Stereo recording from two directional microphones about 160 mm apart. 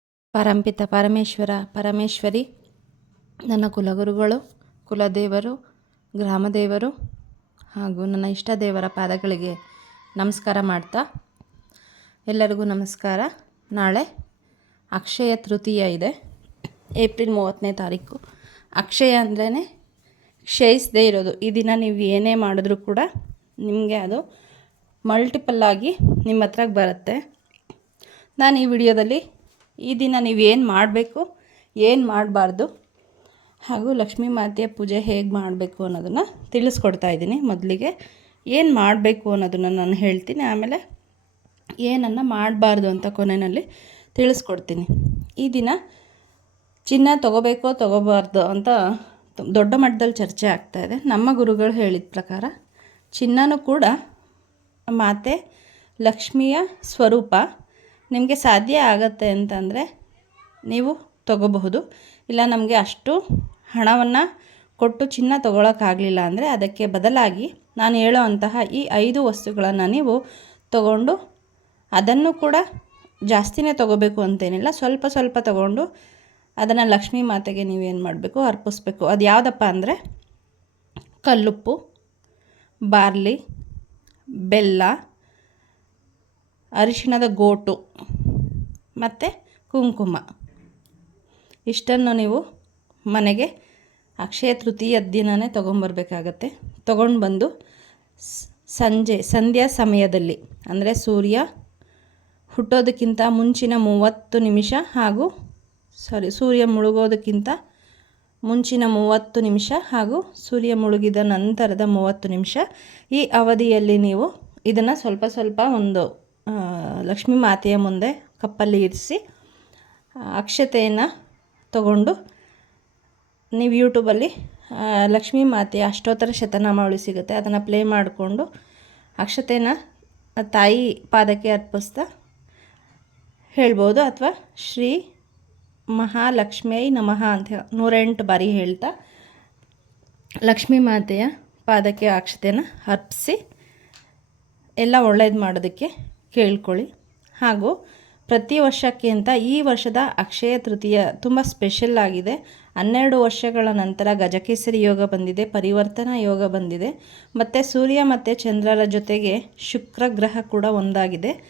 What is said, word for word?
ಪರಂಪಿತ ಪರಮೇಶ್ವರ ಪರಮೇಶ್ವರಿ, ನನ್ನ ಕುಲಗುರುಗಳು, ಕುಲದೇವರು, ಗ್ರಾಮದೇವರು ಹಾಗೂ ನನ್ನ ಇಷ್ಟ ದೇವರ ಪಾದಗಳಿಗೆ ನಮಸ್ಕಾರ ಮಾಡ್ತಾ, ಎಲ್ಲರಿಗೂ ನಮಸ್ಕಾರ. ನಾಳೆ ಅಕ್ಷಯ ತೃತೀಯ ಇದೆ, ಏಪ್ರಿಲ್ ಮೂವತ್ತನೇ ತಾರೀಕು. ಅಕ್ಷಯ ಅಂದ್ರೇ ಕ್ಷಯಿಸದೇ ಇರೋದು. ಈ ದಿನ ನೀವು ಏನೇ ಮಾಡಿದ್ರೂ ಕೂಡ ನಿಮಗೆ ಅದು ಮಲ್ಟಿಪಲ್ ಆಗಿ ನಿಮ್ಮ ಹತ್ರಕ್ಕೆ ಬರುತ್ತೆ. ನಾನು ಈ ವಿಡಿಯೋದಲ್ಲಿ ಈ ದಿನ ನೀವು ಏನು ಮಾಡಬೇಕು, ಏನು ಮಾಡಬಾರ್ದು, ಹಾಗೂ ಲಕ್ಷ್ಮೀ ಮಾತೆಯ ಪೂಜೆ ಹೇಗೆ ಮಾಡಬೇಕು ಅನ್ನೋದನ್ನು ತಿಳಿಸ್ಕೊಡ್ತಾ ಇದ್ದೀನಿ. ಮೊದಲಿಗೆ ಏನು ಮಾಡಬೇಕು ಅನ್ನೋದನ್ನು ನಾನು ಹೇಳ್ತೀನಿ, ಆಮೇಲೆ ಏನನ್ನು ಮಾಡಬಾರ್ದು ಅಂತ ಕೊನೆಯಲ್ಲಿ ತಿಳಿಸ್ಕೊಡ್ತೀನಿ. ಈ ದಿನ ಚಿನ್ನ ತೊಗೋಬೇಕೋ ತೊಗೋಬಾರ್ದು ಅಂತ ದೊಡ್ಡ ಮಟ್ಟದಲ್ಲಿ ಚರ್ಚೆ ಆಗ್ತಾಯಿದೆ. ನಮ್ಮ ಗುರುಗಳು ಹೇಳಿದ ಪ್ರಕಾರ ಚಿನ್ನನೂ ಕೂಡ ಮಾತೆ ಲಕ್ಷ್ಮಿಯ ಸ್ವರೂಪ. ನಿಮಗೆ ಸಾಧ್ಯ ಆಗತ್ತೆ ಅಂತಂದರೆ ನೀವು ತೊಗೋಬಹುದು. ಇಲ್ಲ ನಮಗೆ ಅಷ್ಟು ಹಣವನ್ನು ಕೊಟ್ಟು ಚಿನ್ನ ತೊಗೊಳಕ್ಕಾಗಲಿಲ್ಲ ಅಂದರೆ ಅದಕ್ಕೆ ಬದಲಾಗಿ ನಾನು ಹೇಳೋ ಅಂತಹ ಈ ಐದು ವಸ್ತುಗಳನ್ನು ನೀವು ತಗೊಂಡು, ಅದನ್ನು ಕೂಡ ಜಾಸ್ತಿನೇ ತೊಗೋಬೇಕು ಅಂತೇನಿಲ್ಲ, ಸ್ವಲ್ಪ ಸ್ವಲ್ಪ ತೊಗೊಂಡು ಅದನ್ನು ಲಕ್ಷ್ಮೀ ಮಾತೆಗೆ ನೀವೇನು ಮಾಡಬೇಕು, ಅರ್ಪಿಸ್ಬೇಕು. ಅದು ಯಾವುದಪ್ಪ ಅಂದರೆ ಕಲ್ಲುಪ್ಪು, ಬಾರ್ಲಿ, ಬೆಲ್ಲ, ಅರಿಶಿಣದ ಗೋಟು ಮತ್ತು ಕುಂಕುಮ. ಇಷ್ಟನ್ನು ನೀವು ಮನೆಗೆ ಅಕ್ಷಯ ತೃತೀಯ ದಿನವೇ ತೊಗೊಂಬರ್ಬೇಕಾಗತ್ತೆ. ತೊಗೊಂಡು ಬಂದು ಸಂಜೆ ಸಂಧ್ಯಾ ಸಮಯದಲ್ಲಿ, ಅಂದರೆ ಸೂರ್ಯ ಹುಟ್ಟೋದಕ್ಕಿಂತ ಮುಂಚಿನ ಮೂವತ್ತು ನಿಮಿಷ ಹಾಗೂ ಸಾರಿ ಸೂರ್ಯ ಮುಳುಗೋದಕ್ಕಿಂತ ಮುಂಚಿನ ಮೂವತ್ತು ನಿಮಿಷ ಹಾಗೂ ಸೂರ್ಯ ಮುಳುಗಿದ ನಂತರದ ಮೂವತ್ತು ನಿಮಿಷ, ಈ ಅವಧಿಯಲ್ಲಿ ನೀವು ಇದನ್ನು ಸ್ವಲ್ಪ ಸ್ವಲ್ಪ ಒಂದು ಲಕ್ಷ್ಮೀ ಮಾತೆಯ ಮುಂದೆ ಕಪ್ಪಲ್ಲಿ ಇರಿಸಿ ಅಕ್ಷತೆಯನ್ನು ತಗೊಂಡು, ನೀವು ಯೂಟ್ಯೂಬಲ್ಲಿ ಲಕ್ಷ್ಮೀ ಮಾತೆಯ ಅಷ್ಟೋತ್ತರ ಶತನಾಮಾವಳಿ ಸಿಗುತ್ತೆ, ಅದನ್ನು ಪ್ಲೇ ಮಾಡಿಕೊಂಡು ಅಕ್ಷತೆಯನ್ನು ತಾಯಿ ಪಾದಕ್ಕೆ ಅರ್ಪಿಸ್ತಾ ಹೇಳ್ಬೋದು. ಅಥವಾ ಶ್ರೀ ಮಹಾಲಕ್ಷ್ಮಿಯೈ ನಮಃ ಅಂತ ನೂರೆಂಟು ಬಾರಿ ಹೇಳ್ತಾ ಲಕ್ಷ್ಮೀ ಮಾತೆಯ ಪಾದಕ್ಕೆ ಅಕ್ಷತೆಯನ್ನು ಅರ್ಪಿಸಿ ಎಲ್ಲ ಒಳ್ಳೇದು ಮಾಡೋದಕ್ಕೆ ಕೇಳ್ಕೊಳ್ಳಿ. ಹಾಗೂ ಪ್ರತಿ ವರ್ಷಕ್ಕಿಂತ ಈ ವರ್ಷದ ಅಕ್ಷಯ ತೃತೀಯ ತುಂಬ ಸ್ಪೆಷಲ್ ಆಗಿದೆ. ಹನ್ನೆರಡು ವರ್ಷಗಳ ನಂತರ ಗಜಕೇಸರಿ ಯೋಗ ಬಂದಿದೆ, ಪರಿವರ್ತನಾ ಯೋಗ ಬಂದಿದೆ, ಮತ್ತು ಸೂರ್ಯ ಮತ್ತು ಚಂದ್ರರ ಜೊತೆಗೆ ಶುಕ್ರ ಗ್ರಹ ಕೂಡ ಒಂದಾಗಿದೆ.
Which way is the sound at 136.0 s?
45° right (ahead or behind).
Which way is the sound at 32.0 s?
30° right (ahead or behind).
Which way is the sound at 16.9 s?
45° right (ahead or behind).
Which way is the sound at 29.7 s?
40° right (ahead or behind).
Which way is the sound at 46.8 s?
35° right (ahead or behind).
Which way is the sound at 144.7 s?
45° right (ahead or behind).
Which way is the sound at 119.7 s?
35° right (ahead or behind).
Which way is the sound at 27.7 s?
55° right (ahead or behind).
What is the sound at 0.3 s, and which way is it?
A woman's voice, 50° right (ahead or behind).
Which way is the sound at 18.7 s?
45° right (ahead or behind).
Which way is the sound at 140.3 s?
55° right (ahead or behind).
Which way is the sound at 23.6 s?
35° right (ahead or behind).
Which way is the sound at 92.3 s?
40° right (ahead or behind).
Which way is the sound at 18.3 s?
25° right (ahead or behind).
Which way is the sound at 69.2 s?
40° right (ahead or behind).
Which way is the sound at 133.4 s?
50° right (ahead or behind).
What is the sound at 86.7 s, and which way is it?
A woman's voice, 45° right (ahead or behind).